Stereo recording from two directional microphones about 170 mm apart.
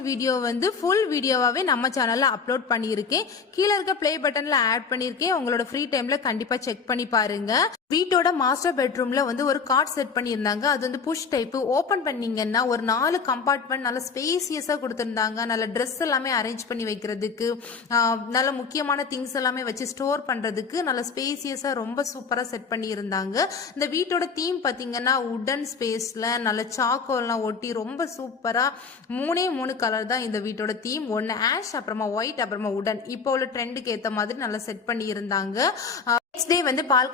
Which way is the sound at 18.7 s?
20° left (ahead or behind).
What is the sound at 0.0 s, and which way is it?
A woman's voice, 20° left (ahead or behind).